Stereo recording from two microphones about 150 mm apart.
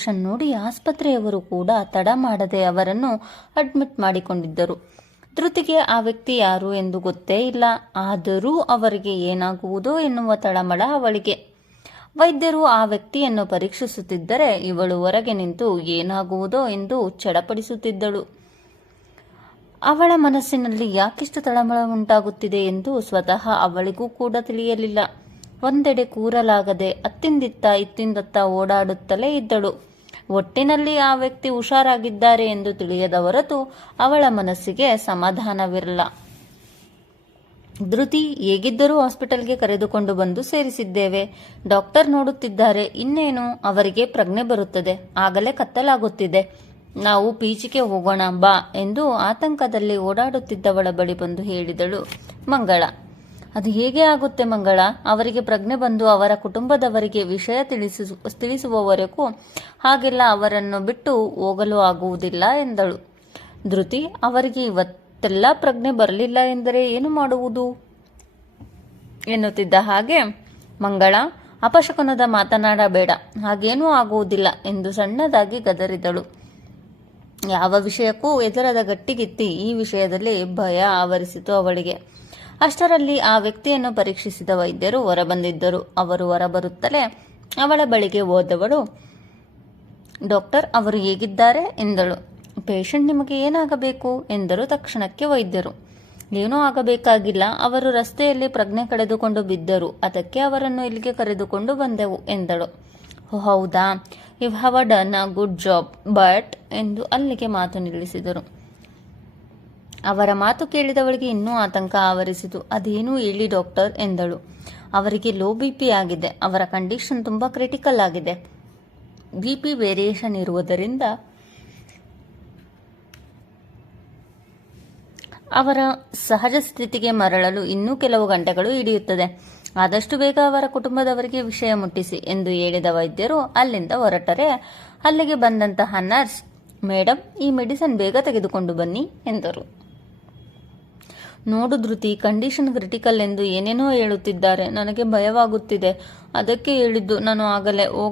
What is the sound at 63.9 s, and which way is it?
A woman's voice, 35° left (ahead or behind).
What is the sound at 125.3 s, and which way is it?
A woman's voice, 30° left (ahead or behind).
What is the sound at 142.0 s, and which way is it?
Speech, 40° left (ahead or behind).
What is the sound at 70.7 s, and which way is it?
A woman's voice, 25° left (ahead or behind).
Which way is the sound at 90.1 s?
35° left (ahead or behind).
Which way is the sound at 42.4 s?
35° left (ahead or behind).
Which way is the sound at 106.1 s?
45° left (ahead or behind).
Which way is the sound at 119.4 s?
30° left (ahead or behind).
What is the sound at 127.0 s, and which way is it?
A woman's voice, 25° left (ahead or behind).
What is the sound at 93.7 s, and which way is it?
A woman's voice, 30° left (ahead or behind).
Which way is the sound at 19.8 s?
40° left (ahead or behind).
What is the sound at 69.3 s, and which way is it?
A woman's voice, 40° left (ahead or behind).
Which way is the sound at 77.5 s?
35° left (ahead or behind).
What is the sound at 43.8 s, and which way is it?
A woman's voice, 40° left (ahead or behind).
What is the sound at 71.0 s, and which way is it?
A woman's voice, 35° left (ahead or behind).